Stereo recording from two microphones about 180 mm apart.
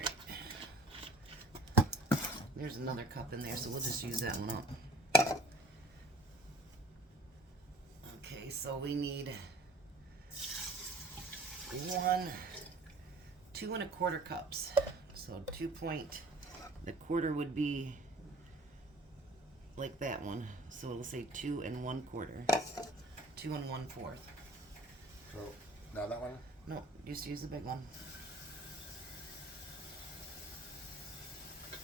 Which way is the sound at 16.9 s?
45° right (ahead or behind).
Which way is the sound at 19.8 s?
45° right (ahead or behind).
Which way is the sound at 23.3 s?
60° right (ahead or behind).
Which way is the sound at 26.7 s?
55° right (ahead or behind).